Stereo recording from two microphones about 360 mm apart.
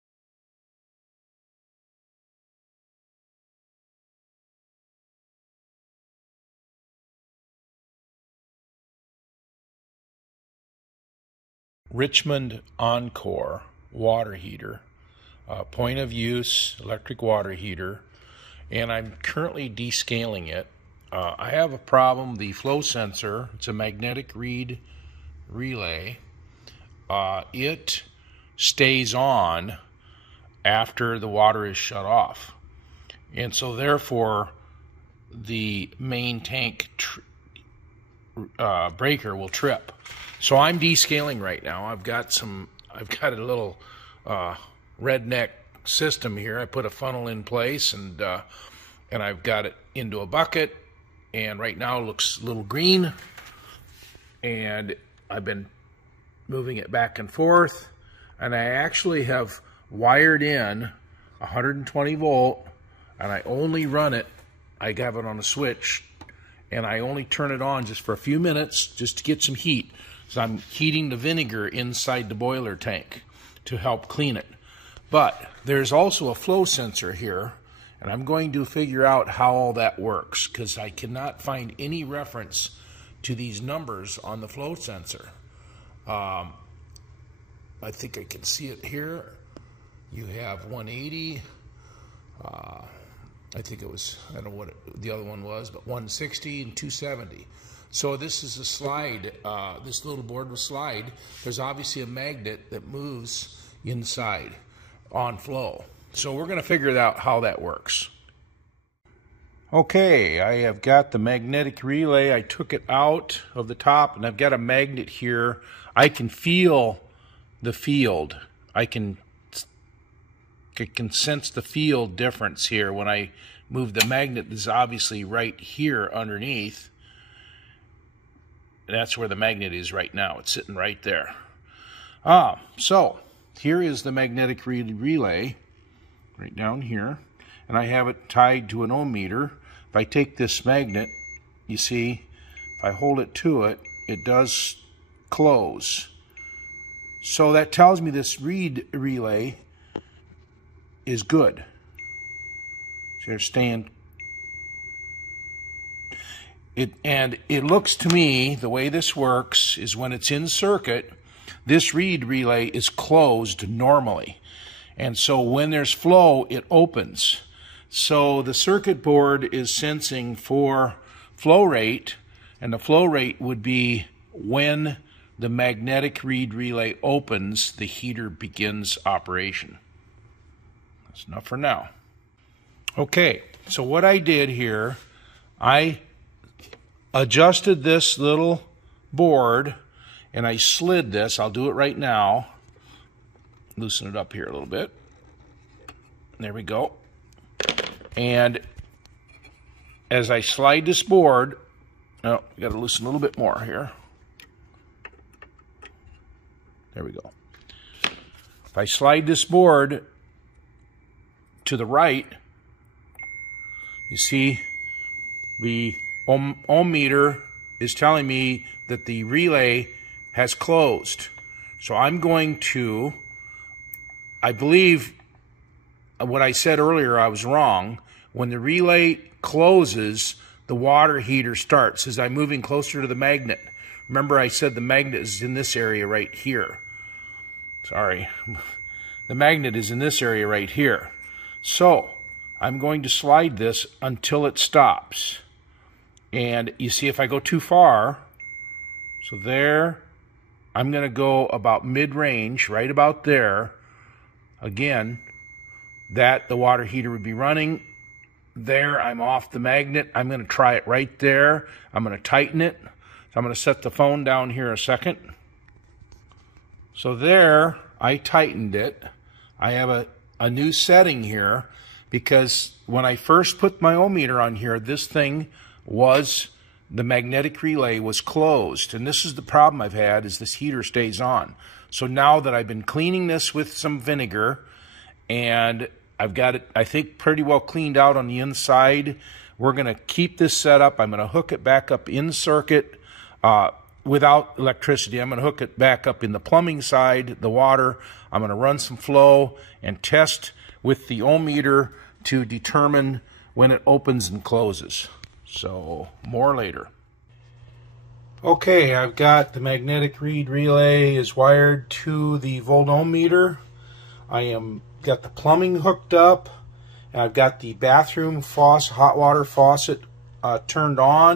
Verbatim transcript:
Richmond Encore water heater, uh, point of use electric water heater, and I'm currently descaling it. Uh, I have a problem, the flow sensor, it's a magnetic reed relay, uh, it stays on after the water is shut off, and so therefore the main tank tr uh, breaker will trip. So I'm descaling right now. I've got some, I've got a little uh, redneck system here. I put a funnel in place, and uh, and I've got it into a bucket, and right now it looks a little green, and I've been moving it back and forth, and I actually have wired in one hundred twenty volt, and I only run it, I have it on a switch, and I only turn it on just for a few minutes just to get some heat. So I'm heating the vinegar inside the boiler tank to help clean it. But there's also a flow sensor here, and I'm going to figure out how all that works, because I cannot find any reference to these numbers on the flow sensor. Um, I think I can see it here. You have one eighty. Uh, I think it was, I don't know what it, the other one was, but one sixty and two seventy. So this is a slide, uh, this little board will slide. There's obviously a magnet that moves inside on flow. So we're going to figure out how that works. Okay, I have got the magnetic relay. I took it out of the top, and I've got a magnet here. I can feel the field. I can, I can sense the field difference here when I move the magnet. This is obviously right here underneath. That's where the magnet is right now. It's sitting right there. Ah, so here is the magnetic relay right down here, and I have it tied to an ohm meter. If I take this magnet, you see, if I hold it to it, it does close. So that tells me this reed relay is good. So they're staying. It, and it looks to me, the way this works is when it's in circuit, this reed relay is closed normally. And so when there's flow, it opens. So the circuit board is sensing for flow rate, and the flow rate would be when the magnetic reed relay opens, the heater begins operation. That's enough for now. Okay, so what I did here, I adjusted this little board and I slid this. I'll do it right now. Loosen it up here a little bit. There we go. And as I slide this board, oh, you got to loosen a little bit more here. There we go. If I slide this board to the right, you see the ohm, ohm meter is telling me that the relay has closed. So I'm going to, I believe what I said earlier, I was wrong. When the relay closes, the water heater starts as I'm moving closer to the magnet. Remember I said the magnet is in this area right here. Sorry. The magnet is in this area right here. So I'm going to slide this until it stops. And you see if I go too far, so there, I'm going to go about mid-range, right about there. Again, that the water heater would be running. There, I'm off the magnet. I'm going to try it right there. I'm going to tighten it. So I'm going to set the phone down here a second. So there, I tightened it. I have a, a new setting here because when I first put my ohm meter on here, this thing was, the magnetic relay was closed. And this is the problem I've had, is this heater stays on. So now that I've been cleaning this with some vinegar, and I've got it, I think, pretty well cleaned out on the inside, we're going to keep this set up. I'm going to hook it back up in circuit uh, without electricity. I'm going to hook it back up in the plumbing side, the water. I'm going to run some flow and test with the ohm meter to determine when it opens and closes. So, more later. Okay, I've got the magnetic reed relay is wired to the volt ohm meter. I am got the plumbing hooked up, and I've got the bathroom faucet, hot water faucet uh, turned on.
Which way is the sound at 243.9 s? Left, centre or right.
Centre.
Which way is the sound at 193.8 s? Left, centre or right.
Centre.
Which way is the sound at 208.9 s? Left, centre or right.
Centre.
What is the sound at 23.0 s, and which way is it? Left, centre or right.
Speech, centre.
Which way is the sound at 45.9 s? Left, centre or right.
Centre.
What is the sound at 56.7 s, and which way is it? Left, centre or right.
Speech, centre.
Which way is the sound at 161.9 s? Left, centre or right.
Centre.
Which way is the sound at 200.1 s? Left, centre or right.
Centre.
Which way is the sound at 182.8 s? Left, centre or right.
Centre.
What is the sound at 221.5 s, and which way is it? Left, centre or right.
Speech, centre.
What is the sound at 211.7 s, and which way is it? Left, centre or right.
Speech, centre.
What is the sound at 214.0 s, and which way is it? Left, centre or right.
Speech, centre.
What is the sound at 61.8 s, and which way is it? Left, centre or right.
Speech, centre.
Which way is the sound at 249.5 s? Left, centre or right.
Centre.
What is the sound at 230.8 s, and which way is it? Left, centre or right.
Speech, right.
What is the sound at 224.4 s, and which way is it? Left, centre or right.
Speech, centre.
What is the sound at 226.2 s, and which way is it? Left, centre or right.
Speech, centre.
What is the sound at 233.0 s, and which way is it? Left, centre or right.
Speech, right.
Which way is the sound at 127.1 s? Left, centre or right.
Centre.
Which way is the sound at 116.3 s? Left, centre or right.
Centre.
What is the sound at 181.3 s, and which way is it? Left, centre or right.
Speech, centre.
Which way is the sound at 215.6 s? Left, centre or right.
Centre.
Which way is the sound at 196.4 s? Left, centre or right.
Centre.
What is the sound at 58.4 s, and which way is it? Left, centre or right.
Speech, centre.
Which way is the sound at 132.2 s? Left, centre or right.
Centre.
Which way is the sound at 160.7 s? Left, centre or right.
Centre.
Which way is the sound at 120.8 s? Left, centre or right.
Centre.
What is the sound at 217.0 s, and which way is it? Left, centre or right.
Speech, centre.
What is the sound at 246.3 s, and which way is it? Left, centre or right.
Speech, centre.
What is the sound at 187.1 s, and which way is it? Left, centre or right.
Speech, centre.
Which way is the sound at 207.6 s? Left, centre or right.
Centre.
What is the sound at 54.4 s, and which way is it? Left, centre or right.
Speech, centre.